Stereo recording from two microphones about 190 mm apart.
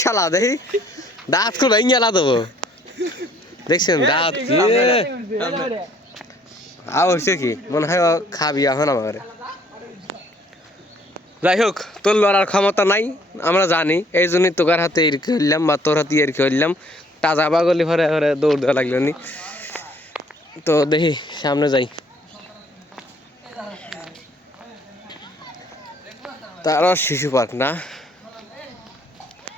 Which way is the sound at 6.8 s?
15° left (ahead or behind).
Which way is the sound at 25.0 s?
25° left (ahead or behind).